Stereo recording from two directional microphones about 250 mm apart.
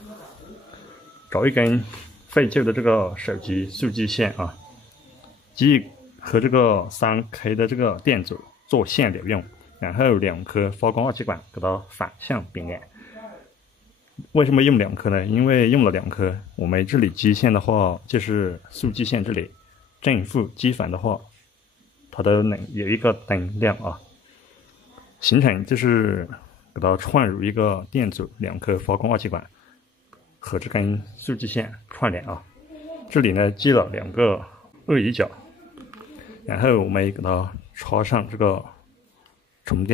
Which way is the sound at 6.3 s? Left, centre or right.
Left.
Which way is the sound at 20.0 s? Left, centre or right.
Left.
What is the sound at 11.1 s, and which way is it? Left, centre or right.
Speech, centre.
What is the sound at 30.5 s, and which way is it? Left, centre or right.
Speech, left.